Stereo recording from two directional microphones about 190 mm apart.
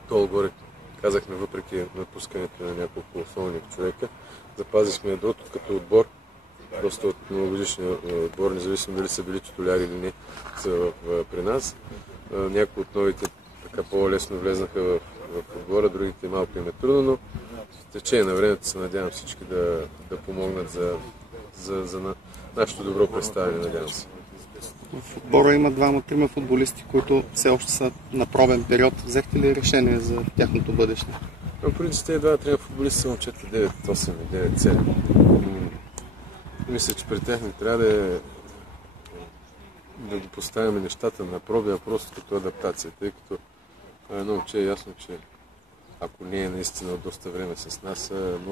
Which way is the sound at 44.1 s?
5° right (ahead or behind).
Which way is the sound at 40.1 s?
10° right (ahead or behind).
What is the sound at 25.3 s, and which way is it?
Speech, 45° right (ahead or behind).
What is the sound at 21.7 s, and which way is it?
A man's voice, 5° right (ahead or behind).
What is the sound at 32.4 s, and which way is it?
Speech, 10° right (ahead or behind).